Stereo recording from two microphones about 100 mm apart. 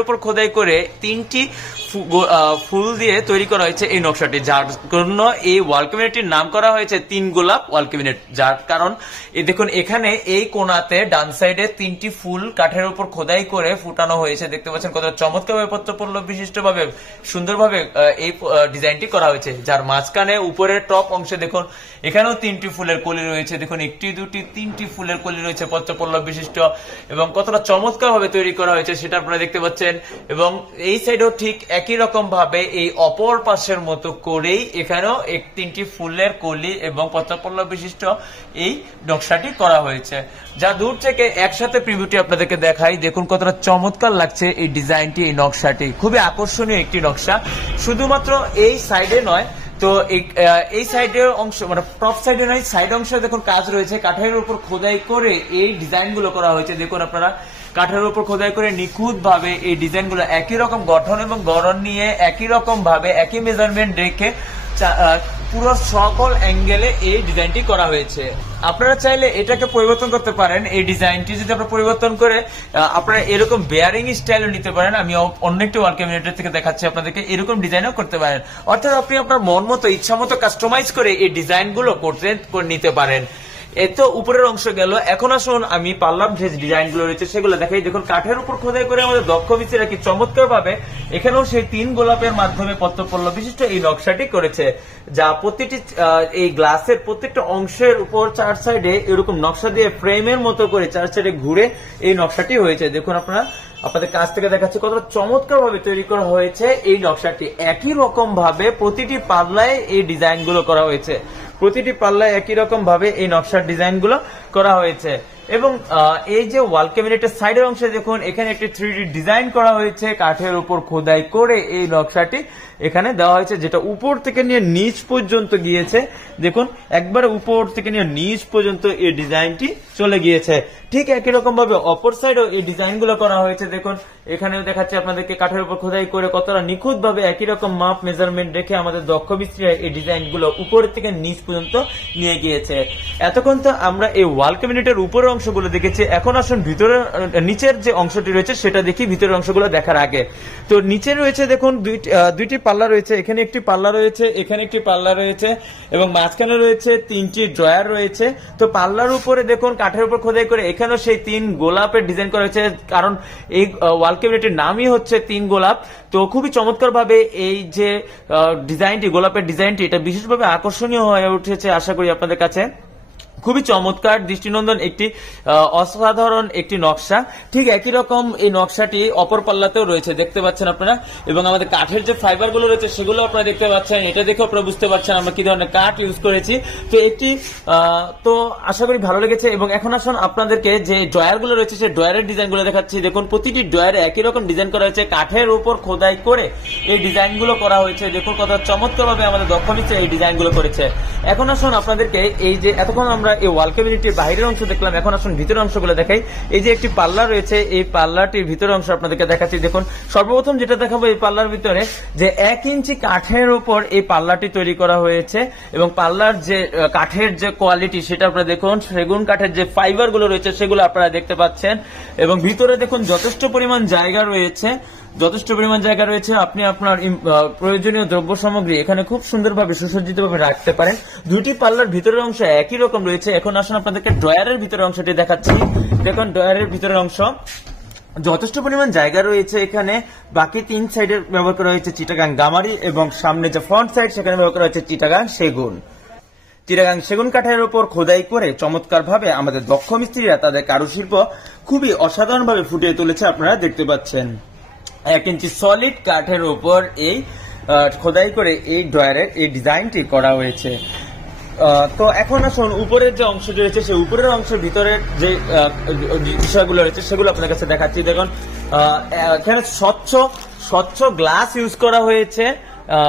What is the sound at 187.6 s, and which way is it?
A man's voice, 45° left (ahead or behind).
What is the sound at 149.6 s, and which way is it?
A man's voice, 20° left (ahead or behind).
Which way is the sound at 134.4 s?
20° left (ahead or behind).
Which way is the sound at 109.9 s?
20° left (ahead or behind).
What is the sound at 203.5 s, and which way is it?
A man's voice, 35° left (ahead or behind).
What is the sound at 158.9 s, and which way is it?
Speech, 10° left (ahead or behind).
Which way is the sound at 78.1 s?
25° left (ahead or behind).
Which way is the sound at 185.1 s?
80° left.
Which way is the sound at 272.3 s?
15° left (ahead or behind).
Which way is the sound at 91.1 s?
Centre (ahead or behind).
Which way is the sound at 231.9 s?
Centre (ahead or behind).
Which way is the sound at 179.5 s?
55° left (ahead or behind).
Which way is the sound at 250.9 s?
35° left (ahead or behind).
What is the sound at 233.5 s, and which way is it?
Speech, 40° left (ahead or behind).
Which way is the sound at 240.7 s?
20° left (ahead or behind).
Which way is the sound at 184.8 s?
50° left (ahead or behind).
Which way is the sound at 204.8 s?
20° left (ahead or behind).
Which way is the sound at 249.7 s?
30° left (ahead or behind).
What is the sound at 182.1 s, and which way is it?
A man's voice, 55° left (ahead or behind).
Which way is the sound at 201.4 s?
30° left (ahead or behind).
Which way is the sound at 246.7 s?
20° left (ahead or behind).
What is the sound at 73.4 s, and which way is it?
Speech, 5° left (ahead or behind).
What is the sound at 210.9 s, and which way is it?
A man's voice, 20° left (ahead or behind).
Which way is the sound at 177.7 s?
35° left (ahead or behind).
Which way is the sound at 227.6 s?
20° left (ahead or behind).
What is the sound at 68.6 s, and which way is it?
Speech, 40° left (ahead or behind).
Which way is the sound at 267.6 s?
40° left (ahead or behind).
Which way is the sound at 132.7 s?
35° left (ahead or behind).